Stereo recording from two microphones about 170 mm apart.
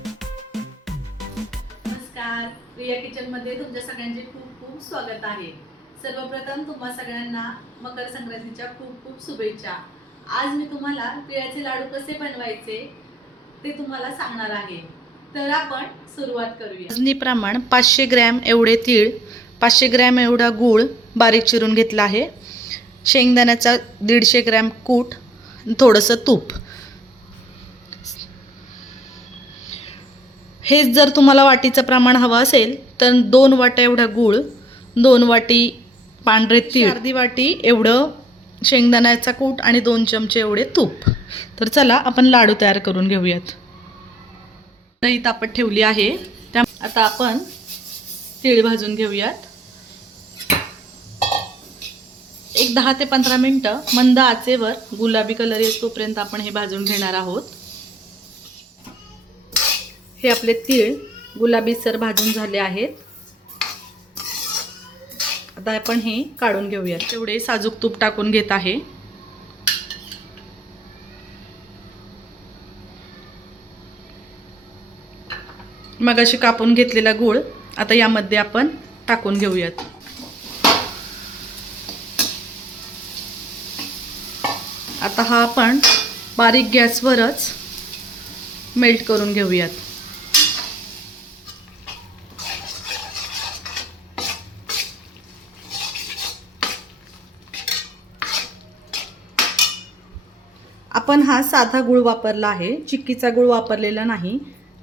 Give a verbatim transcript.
नमस्कार, प्रिया किचन मध्ये तुमच्या सगळ्यांचे खूप खूप स्वागत आहे। सर्वप्रथम तुम्हा सगळ्यांना मकर संक्रांतीच्या खूप खूप शुभेच्छा। आज मी तुम्हाला तिळाचे लाडू कसे बनवायचे ते तुम्हाला सांगणार आहे। तर आपण सुरुवात करूया। वजनी प्रमाण पाचशे ग्रॅम एवढे तीळ, पाचशे ग्रॅम एवढा गूळ बारीक चिरून घेतला आहे, शेंगदाण्याचा दीडशे ग्रॅम कूट, थोडंसं तूप। हे जर तुम्हाला वाटीचं प्रमाण हवं असेल तर दोन वाट्या एवढा गूळ, दोन वाटी पांढरे तीळ, अर्धी वाटी एवढं शेंगदाण्याचा कूट आणि दोन चमचे एवढे तूप। तर चला आपण लाडू तयार करून घेऊयात। दही तापत ठेवली आहे, त्या आता आपण तीळ भाजून घेऊयात। एक दहा ते पंधरा मिनिटं मंद आचेवर गुलाबी कलर येतोपर्यंत आपण हे भाजून घेणार आहोत। हे आपले तीळ गुलाबीसर भाजून झाले आहेत। आता आपण हे काढून घेऊयात। तेवढे साजूक तूप टाकून घेत आहे। मगाशी कापून घेतलेला गूळ आता यामध्ये आपण टाकून घेऊयात। आता हा आपण बारीक गॅसवरच मेल्ट करून घेऊयात। आपण हा साधा गूळ वापरला आहे, चिक्कीचा गूळ वापरलेला नाही।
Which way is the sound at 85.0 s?
15° left (ahead or behind).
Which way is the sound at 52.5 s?
10° right (ahead or behind).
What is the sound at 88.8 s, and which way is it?
Speech, 20° left (ahead or behind).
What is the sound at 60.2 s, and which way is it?
Cutlery, 5° left (ahead or behind).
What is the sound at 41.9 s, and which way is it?
Speech, 40° left (ahead or behind).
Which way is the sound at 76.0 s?
10° left (ahead or behind).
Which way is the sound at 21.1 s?
20° left (ahead or behind).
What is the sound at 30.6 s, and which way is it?
A woman's voice, 40° left (ahead or behind).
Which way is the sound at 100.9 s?
25° right (ahead or behind).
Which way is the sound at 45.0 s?
Centre (ahead or behind).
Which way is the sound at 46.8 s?
15° right (ahead or behind).